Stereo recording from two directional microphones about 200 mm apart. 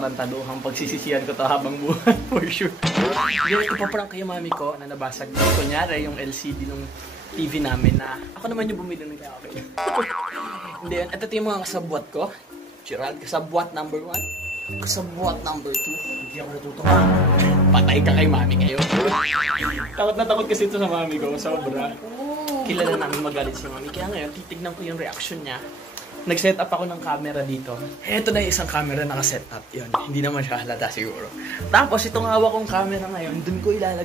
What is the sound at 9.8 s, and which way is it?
Speech, centre (ahead or behind).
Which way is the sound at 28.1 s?
10° left (ahead or behind).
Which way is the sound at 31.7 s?
5° left (ahead or behind).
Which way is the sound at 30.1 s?
35° left (ahead or behind).